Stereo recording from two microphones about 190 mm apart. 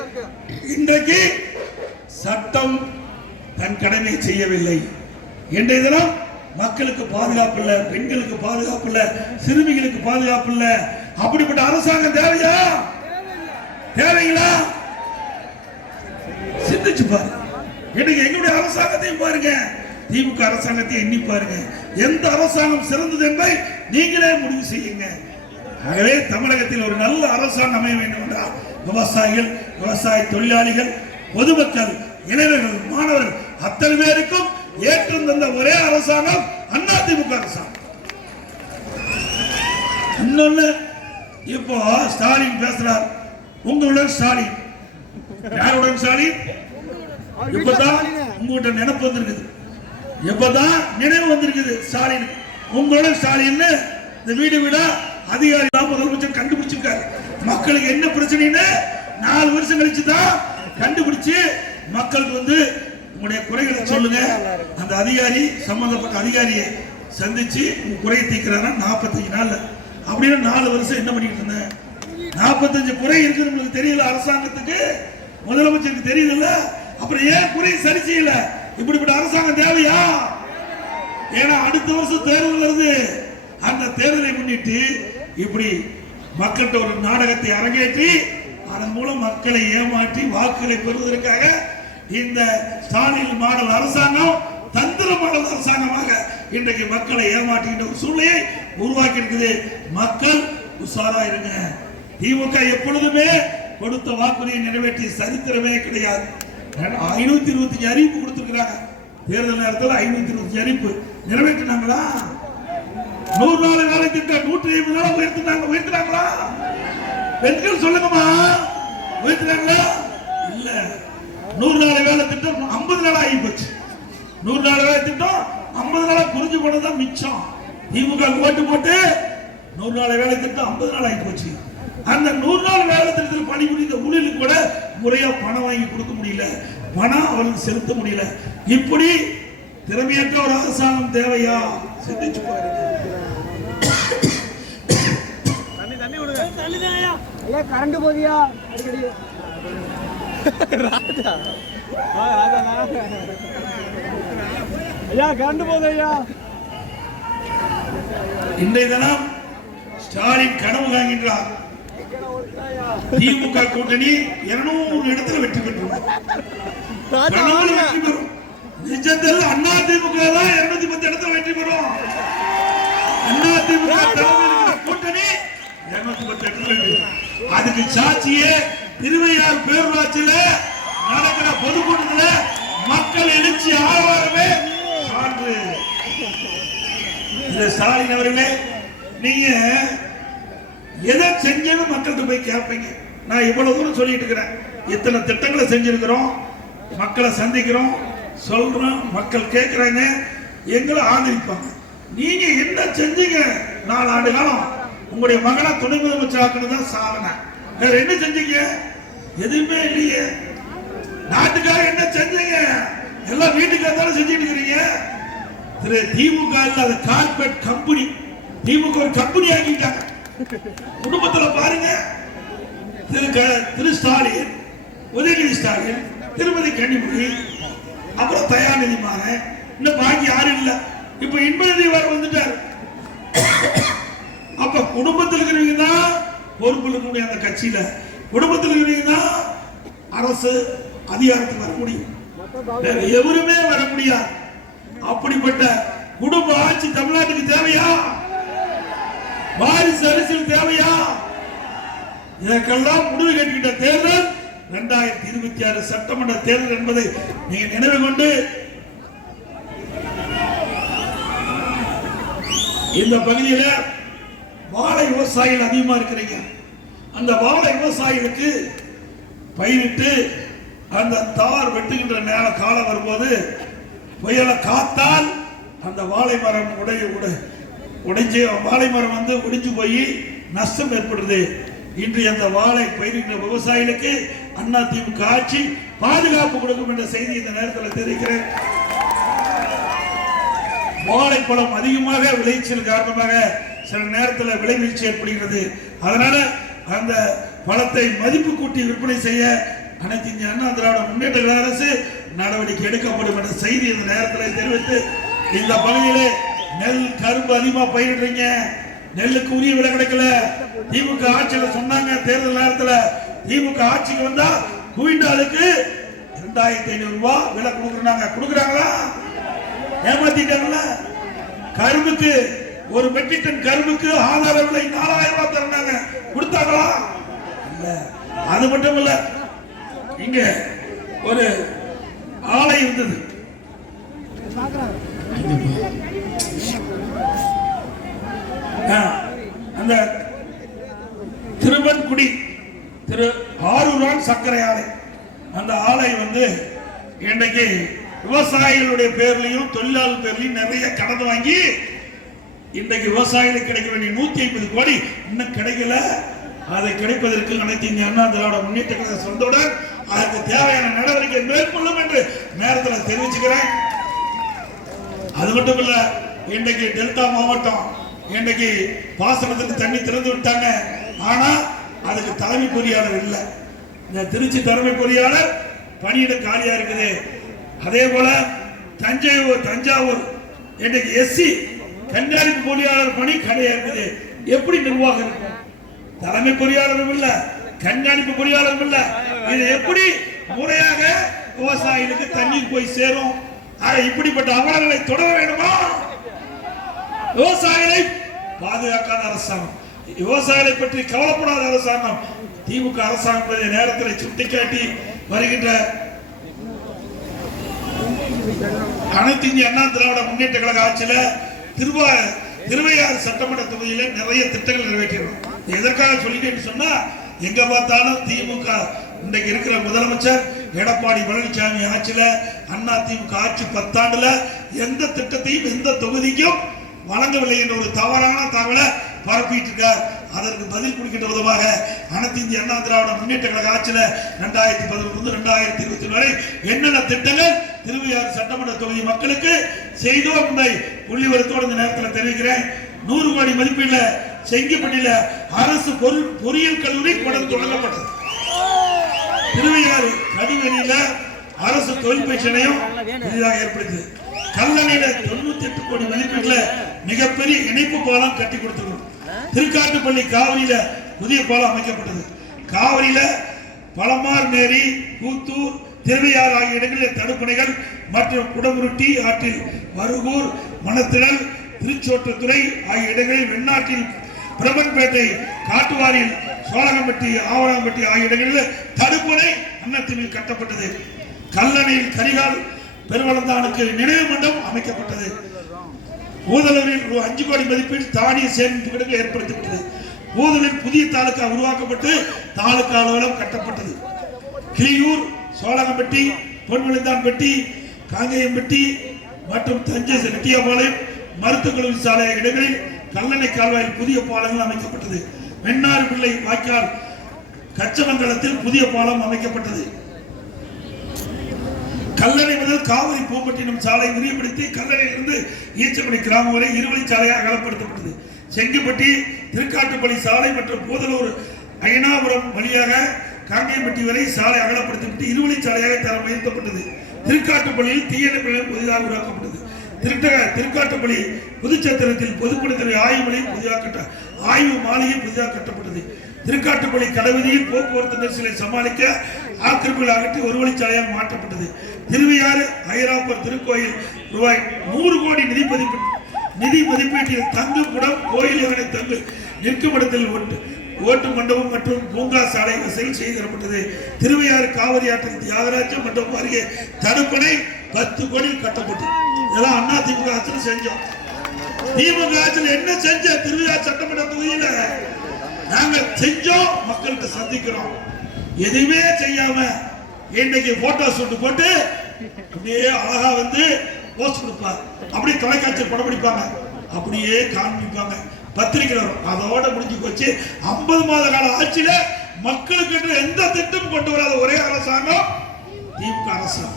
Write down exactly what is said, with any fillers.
இன்றைக்கு சட்டம் தன் கடமை செய்யவில்லை. இன்றைய தினம் மக்களுக்கு பாதுகாப்பு இல்ல, பெண்களுக்கு பாதுகாப்பு இல்ல, சிறுமிகளுக்கு பாதுகாப்பு இல்ல. அப்படிப்பட்ட அரசாங்கம் தேவையா? தேவைங்களா? சிந்திச்சு பாருங்க. இன்னைக்கு எங்களுடைய அரசாங்கத்தையும் பாருங்க, திமுக அரசாங்கத்தை எண்ணி பாருங்க. எந்த அரசாங்கம் சிறந்தது என்பதை நீங்களே முடிவு செய்யுங்க. ஆகவே தமிழகத்தில் ஒரு நல்ல அரசாங்கம் அமைய வேண்டும் என்றால் விவசாயிகள், விவசாய தொழிலாளிகள், பொதுமக்கள், இளைஞர்கள், மாணவர்கள் அத்தனை பேருக்கும் ஏற்றம் தந்த ஒரே அரசாங்கம் அண்ணா திமுக அரசாங்கம். இன்னொன்னு, இப்போ ஸ்டாலின் பேசுறார், உங்களுடன் ஸ்டாலின். யாருடன் ஸ்டாலின்? இப்பதான் உங்ககிட்ட நினைப்பு வந்திருக்குது, இப்பதான் நினைவு வந்திருக்குது ஸ்டாலின். உங்களுடன் ஸ்டாலின் இந்த வீடு வீடா அதிகாரி முதலமைச்சர் கண்டுபிடிச்சிருக்காரு. மக்களுக்கு என்ன பிரச்சனைன்னு நாலு வருஷம் கழிச்சு தான் கண்டுபிடிச்சு மக்களுக்கு வந்து உங்களுடைய குறைகளை சொல்லுங்க. அந்த அதிகாரி சம்பந்தப்பட்ட அதிகாரியை சந்திச்சு குறையை தீர்க்கிறாரா நாற்பத்தஞ்சு நாள்ல. அப்படின்னு நாலு வருஷம் என்ன பண்ணிட்டு இருந்தேன்? நாற்பத்தஞ்சு குறை இருக்குது உங்களுக்கு தெரியல, அரசாங்கத்துக்கு முதலமைச்சருக்கு தெரியல. அப்புறம் ஏன் குறை சரி செய்யல? இப்படிப்பட்ட அரசாங்கம் தேவையா? ஏன்னா அடுத்த வருஷம் தேர்தல் வருது. அந்த தேர்தலை முன்னிட்டு இப்படி மக்கள்கிட்ட ஒரு நாடகத்தை அரங்கேற்றி அதன் மூலம் மக்களை ஏமாற்றி வாக்குகளை பெறுவதற்காக இந்த ஸ்டாலின் மாடல் அரசாங்கம் தந்திர மாடல் அரசாங்கமாக இன்றைக்கு மக்களை ஏமாற்றுகின்ற ஒரு சூழ்நிலையை உருவாக்கி இருக்குது. மக்கள் உஷாரா இருங்க. திமுக எப்பொழுதுமே கொடுத்த வாக்குறுதியை நிறைவேற்றிய சரித்திரமே கிடையாது. ஐநூத்தி இருபத்தி அஞ்சு அறிவிப்பு கொடுத்திருக்கிறாங்க. தேர்தல் நேரத்தில் ஐநூத்தி இருபத்தி அஞ்சு அறிவிப்பு நிறைவேற்றினாங்களா? நூறு நாள் வேலை திட்டம் நூற்றி ஐம்பது நாள் உயர்த்தினாங்க. உயர்த்தினாங்களா? பெண்கள் சொல்லுங்கம்மா, உயர்த்தினாங்களா? இல்ல. நூறு நாள் வேலை திட்டம் ஐம்பது நாள் ஆகி போச்சு. நூறு நாள் வேலை திட்டம் ஐம்பது நாளா குறிஞ்சு போனதான் மிச்சம். திமுக ஓட்டு போட்டு நூறு நாள் வேலை திட்டம் ஐம்பது நாள் ஆகி போச்சு. அந்த நூறு நாள் வேலை திட்டத்தில் பணிபுரிந்த ஊழியர்களுக்கு கூட முறையா பணம் வாங்கி கொடுக்க முடியல, பணம் அவருக்கு செலுத்த முடியல. இப்படி திறமையற்ற ஒரு அரசாங்கம் தேவையா? சிந்திச்சு பாருங்க. கரண்ட் போதியா அடிக்கடி ஐயா கரண்ட் போதையா. இன்றைய தினம் ஸ்டாலின் கனவு காண்கின்றார். திமுக கூட்டணி இருநூறு இடத்துல வெற்றி பெற்றோம். நிஜத்தில் அண்ணா திமுக தான் இருநூத்தி பத்து இடத்துல வெற்றி பெறும். அண்ணா திமுக கூட்டணி இருநூத்தி பத்து இடத்துல வெற்றி. அதுக்கு சாட்சியே திருவையார் பேரூராட்சியில நடக்கிற பொதுக்கூட்டத்தில் மக்கள் எழுச்சி ஆழ்வாரமே சான்று. ஸ்டாலின் அவர்களே, நீங்க எதை செஞ்சேன்னு மக்கள்கிட்ட போய் கேட்பீங்க. நான் இவ்வளவு தூரம் சொல்லிட்டு இருக்கிறேன். இத்தனை திட்டங்களை செஞ்சிருக்கிறோம், மக்களை சந்திக்கிறோம், சொல்றோம், மக்கள் கேட்கிறாங்க, எங்களை ஆதரிப்பாங்க. நீங்க என்ன செஞ்சீங்க? நாலு ஆண்டு காலம் உங்களுடைய மகனை துணை முதலமைச்சர் ஆக்குனதுதான் சாதனை. வேற என்ன செஞ்சீங்க? எதுவுமே இல்லையே. நாட்டுக்காக என்ன செஞ்சீங்க? எல்லாம் வீட்டுக்காக தானே செஞ்சுட்டு இருக்கிறீங்க. திரு திமுக இல்லாத கார்பரேட் கம்பெனி திமுக ஒரு கம்பெனி ஆக்கிட்டாங்க. குடும்பத்துல பாருங்க, திரு திரு ஸ்டாலின், உதயநிதி ஸ்டாலின், திருமதி கனிமொழி, அப்புறம் தயாநிதி மாறன், இன்னும் பாக்கி யாரும் இல்ல. இப்ப இன்பநிதி வர வந்துட்டாரு. அப்ப குடும்பத்தில் இருக்கிறவங்க தான் பொறுப்பு இருக்க முடியும். அந்த கட்சியில குடும்பத்தில் இருக்கிறவங்க தான் அரசு அதிகாரத்துக்கு வர முடியும். எவருமே வர முடியாது. அப்படிப்பட்ட குடும்ப ஆட்சி தமிழ்நாட்டுக்கு தேவையா? வாரிசு அரசியல் தேவையா? இதற்கெல்லாம் முடிவு கட்டிக்கிட்ட தேர்தல் இரண்டாயிரத்தி இருபத்தி ஆறு சட்டமன்ற தேர்தல் என்பதை நீங்க நினைவு கொண்டு இந்த பகுதியில வாழை விவசாயிகள் அதிகமா இருக்கிறீங்க. அந்த வாழை விவசாயிகளுக்கு பயிரிட்டு அந்த தார் வெட்டுகின்ற நேர காலம் வரும்போது புயல காத்தால் அந்த வாழை மரம் உடைய உடைஞ்சு வாழை மரம் வந்து ஒடிஞ்சு போய் நஷ்டம் ஏற்படுது. இன்று அந்த வாழை பயிரிடுகிற விவசாயிகளுக்கு அண்ணா திமுக ஆட்சி பாதுகாப்பு கொடுக்கும் என்ற செய்தி இந்த நேரத்தில் தெரிவிக்கிறேன். வாழைப்பழம் அதிகமாக விளைச்சல் காரணமாக சில நேரத்தில் விலை வீழ்ச்சி ஏற்படுகிறது. அதனால அந்த பழத்தை மதிப்பு கூட்டி விற்பனை செய்ய அண்ணா திராவிட முன்னேற்ற கழக அரசு நடவடிக்கை எடுக்கப்படும் என்ற செய்தி இந்த நேரத்தில் தெரிவித்து, இந்த பகுதியிலே நெல் கரும்பு அதிகமா பயிரிடுறீங்க, நெல்லுக்கு உரிய விலை கிடைக்கல. திமுக ஆட்சியில சொன்னாங்க தேர்தல் நேரத்தில் திமுக ஆட்சிக்கு வந்தா குவிண்டாலுக்கு இரண்டாயிரத்தி ஐநூறு ரூபாய் விலை கொடுக்குறாங்க. கொடுக்குறாங்களா? ஏமாத்திட்டாங்கல்ல. கரும்புக்கு ஒரு மெட்ரிக் டன் கரும்புக்கு ஆதார விலை நாலாயிரம் ரூபாய் தருனாங்க. கொடுத்தாங்களா? இல்ல. அது மட்டும் இல்ல, இங்க ஒரு ஆலை இருந்தது, அந்த திருவன்குடி திரு ஆரூரான் சர்க்கரை ஆலை, அந்த ஆலை வந்து இன்றைக்கு விவசாயிகளுடைய பேர்லையும் தொழிலாளர் பேர்லையும் நிறைய கடன் வாங்கி இன்றைக்கு விவசாயிகளுக்கு கிடைக்க வேண்டிய நூத்தி ஐம்பது கோடி இன்னும் கிடைக்கல. அதை கிடைப்பதற்கு அனைத்து இந்திய அண்ணா திராவிட முன்னேற்ற கழக சொந்தவுடன் அதற்கு தேவையான நடவடிக்கை மேற்கொள்ளும் என்று நேரத்தில் தெரிவிச்சுக்கிறேன். அது மட்டும் இல்ல, இன்றைக்கு டெல்டா மாவட்டம் இன்றைக்கு பாசனத்துக்கு தண்ணி திறந்து விட்டாங்க. ஆனா அதுக்கு தலைமை பொறியாளர் இல்லை. இந்த திருச்சி தலைமை பொறியாளர் பணியிட காலியா இருக்குது. அதே போல தஞ்சாவூர் தஞ்சாவூர் இன்றைக்கு எஸ்சி கண்காணிப்பு பொறியாளர் பணி கடையா இருக்குது. எப்படி நிர்வாகம் இருக்கும்? தலைமை பொறியாளரும் இல்ல, கண்காணிப்பு பொறியாளரும் இல்ல. இது எப்படி முறையாக விவசாயிகளுக்கு தண்ணீர் போய் சேரும்? இப்படிப்பட்ட அவலங்களை தொடர வேண்டுமா? விவசாயிகளை பாதுகாக்காத அரசாங்கம், விவசாயிகளை பற்றி கவலைப்படாத அரசாங்கம் திமுக அரசாங்கம் நேரத்தில் சுட்டிக்காட்டி வருகின்ற அனைத்து இந்திய அண்ணா திராவிட முன்னேற்ற கழக ஆட்சியில திருவா திருவையாறு சட்டமன்ற தொகுதியில நிறைய திட்டங்கள் நிறைவேற்றினோம். எதற்காக சொல்லிட்டேன்னு சொன்னா, எங்க பார்த்தாலும் திமுக இன்றைக்கு இருக்கிற முதலமைச்சர் எடப்பாடி பழனிசாமி ஆட்சியில அண்ணா திமுக ஆட்சி பத்தாண்டுல எந்த திட்டத்தையும் எந்த தொகுதிக்கும் வழங்கவில்லை என்ற ஒரு தவறான தகவலை பரப்பிட்டு இருக்கார். அதற்கு பதில் கொடுக்கின்ற விதமாக அனைத்து இந்திய அண்ணா திராவிட முன்னேற்ற கழக ஆட்சியில இரண்டாயிரத்தி பதினொன்று இரண்டாயிரத்தி இருபத்தி வரை என்னென்ன திட்டங்கள் திருவையாறு சட்டமன்ற தொகுதி மக்களுக்கு செய்தோம் என்பதை புள்ளிவரத்தோடு இந்த நேரத்தில் தெரிவிக்கிறேன். நூறு கோடி மதிப்பீடுல செங்கிப்பட்டியில அரசு பொறியியல் கல்லூரி கொண்டு தொடங்கப்பட்டது. திருவையாறு நடுவெளியில அரசு தொழில் பயிற்சி நிலையம் புதிதாக ஏற்படுத்தது. கல்லணையில தொண்ணூத்தி எட்டு கோடி மதிப்பீட்டுல மிகப்பெரிய இணைப்பு பாலம் கட்டி கொடுத்தது. திருக்காட்டுப்பள்ளி காவிரியில புதிய பாலம் அமைக்கப்பட்டது. காவிரியில பழமார் நேரி, கூத்தூர், திருவையாறு ஆகிய இடங்களில் தடுப்பணைகள் மற்றும் குடமுருட்டி ஆற்றில் வருகூர், மணத்திடல், திருச்சோற்றத்துறை ஆகிய இடங்களில் வெண்ணாற்றில் பிரபன்பேட்டை, காட்டுவாரில் சோழகம்பட்டி, ஆவணம்பட்டி ஆகிய இடங்களில் தடுப்பணை அன்னத்தில் கட்டப்பட்டது. கல்லணையில் கரிகால் பெருவளந்தானுக்கு நினைவு மண்டபம் அமைக்கப்பட்டது. ஊதலூரில் அஞ்சு கோடி மதிப்பில் தானிய சேமிப்பு கிடங்கு ஏற்படுத்தப்பட்டது. ஊதலில் புதிய தாலுகா உருவாக்கப்பட்டு தாலுகா அலுவலகம் கட்டப்பட்டது. கிளியூர், சோழகம்பட்டி, பொன்விளைந்தான்பட்டி, காங்கேயம்பட்டி மற்றும் தஞ்சை ரெட்டியாபாளையம் மருத்துவக் கல்லூரி சாலை இடங்களில் கல்லணை கால்வாயில் புதிய பாலங்கள் அமைக்கப்பட்டது. வெண்ணாறு பிள்ளை வாய்க்கால் கச்சமங்கலத்தில் புதிய பாலம் அமைக்கப்பட்டது. கல்லணை முதல் காவிரி பூம்பட்டினம் சாலை விரிவுபடுத்தி கல்லணையிலிருந்து ஈச்சக்குடி கிராமம் வரை இருவழிச்சாலையாக அகலப்படுத்தப்பட்டது. செங்கிப்பட்டி, திருக்காட்டுப்பள்ளி சாலை மற்றும் பூதலூர் அயனாபுரம் வழியாக காங்கேயம்பட்டி வரை சாலை அகலப்படுத்தப்பட்டு இருவழிச்சாலையாக தரம் உயர்த்தப்பட்டது. திருக்காட்டுப்பள்ளியில் தீயணைப்பு நிலையம் புதிதாக உருவாக்கப்பட்டது. திருக்காட்டுப்பள்ளி புதுச்சத்திரத்தில் பொதுப்பணித்துறை ஆய்வு நிலையம் புதிதாக கட்ட ஆய்வு மாளிகை புதிதாக கட்டப்பட்டது. திருக்காட்டுப்பள்ளி கடவுதியில் போக்குவரத்து நெரிசலை சமாளிக்க ஆக்கிரமிப்புகள் அகற்றி ஒரு வழிச்சாலையாக மாற்றப்பட்டது. திருவையாறு ஐராப்பர் திருக்கோயில் ரூபாய் நூறு கோடி நிதி மதிப்பு நிதி மதிப்பீட்டில் தங்கு குடம், கோயில் இவனை தங்கு நிற்கும் இடத்தில் ஓட்டு ஓட்டு மண்டபம் மற்றும் பூங்கா சாலை வசதி செய்து தரப்பட்டது. திருவையாறு காவிரி ஆற்றில் தியாகராஜ மண்டபம் அருகே தடுப்பணை பத்து கோடியில் கட்டப்பட்டது. இதெல்லாம் அண்ணா திமுக ஆட்சியில் செஞ்சோம். திமுக ஆட்சியில் என்ன செஞ்ச? திருவையாறு சட்டமன்ற தொகுதியில நாங்கள் செஞ்சோம், மக்களுக்கு சந்திக்கிறோம். எதுவுமே செய்யாம இன்னைக்கு போட்டோ ஷூட் போட்டு அப்படியே அழகா வந்து போஸ்ட் கொடுப்பார், அப்படியே தொலைக்காட்சி படம் பிடிப்பாங்க, அப்படியே காண்பிப்பாங்க, பத்திரிகை வரும், அதோட முடிஞ்சு போச்சு. ஐம்பது மாத கால ஆட்சியில மக்களுக்கு எந்த திட்டம் கொண்டு வராத ஒரே அரசாங்கம் திமுக அரசாங்கம்.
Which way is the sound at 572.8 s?
35° left (ahead or behind).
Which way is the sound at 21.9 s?
40° left (ahead or behind).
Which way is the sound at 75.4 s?
35° left (ahead or behind).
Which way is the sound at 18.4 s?
50° left (ahead or behind).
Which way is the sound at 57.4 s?
50° left (ahead or behind).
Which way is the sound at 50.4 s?
50° left (ahead or behind).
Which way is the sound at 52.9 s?
45° left (ahead or behind).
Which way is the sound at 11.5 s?
35° left (ahead or behind).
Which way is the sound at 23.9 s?
45° left (ahead or behind).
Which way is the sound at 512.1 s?
45° left (ahead or behind).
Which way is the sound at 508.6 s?
40° left (ahead or behind).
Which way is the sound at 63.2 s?
50° left (ahead or behind).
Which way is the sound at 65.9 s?
50° left (ahead or behind).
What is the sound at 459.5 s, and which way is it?
A man's voice, 40° left (ahead or behind).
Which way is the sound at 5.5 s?
35° left (ahead or behind).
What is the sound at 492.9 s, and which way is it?
A man's voice, 35° left (ahead or behind).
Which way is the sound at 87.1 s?
30° left (ahead or behind).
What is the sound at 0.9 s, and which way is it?
A man's voice, 35° left (ahead or behind).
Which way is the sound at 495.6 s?
40° left (ahead or behind).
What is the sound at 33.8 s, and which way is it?
A man's voice, 45° left (ahead or behind).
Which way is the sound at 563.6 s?
45° left (ahead or behind).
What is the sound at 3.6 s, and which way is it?
A man's voice, 35° left (ahead or behind).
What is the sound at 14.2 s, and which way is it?
A man's voice, 50° left (ahead or behind).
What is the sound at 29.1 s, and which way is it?
A man's voice, 35° left (ahead or behind).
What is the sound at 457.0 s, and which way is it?
A man's voice, 40° left (ahead or behind).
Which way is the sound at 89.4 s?
35° left (ahead or behind).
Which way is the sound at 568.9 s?
35° left (ahead or behind).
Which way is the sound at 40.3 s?
45° left (ahead or behind).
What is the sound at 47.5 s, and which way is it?
A man's voice, 50° left (ahead or behind).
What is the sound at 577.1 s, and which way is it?
A man's voice, 40° left (ahead or behind).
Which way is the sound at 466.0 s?
50° left (ahead or behind).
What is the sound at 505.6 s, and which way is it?
A man's voice, 35° left (ahead or behind).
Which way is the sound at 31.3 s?
45° left (ahead or behind).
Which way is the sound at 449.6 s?
40° left (ahead or behind).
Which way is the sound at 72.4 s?
50° left (ahead or behind).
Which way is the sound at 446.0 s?
40° left (ahead or behind).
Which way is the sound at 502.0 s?
40° left (ahead or behind).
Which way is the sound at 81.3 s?
40° left (ahead or behind).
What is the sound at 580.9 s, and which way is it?
A man's voice, 40° left (ahead or behind).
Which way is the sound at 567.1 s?
40° left (ahead or behind).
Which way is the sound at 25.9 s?
45° left (ahead or behind).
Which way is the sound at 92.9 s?
40° left (ahead or behind).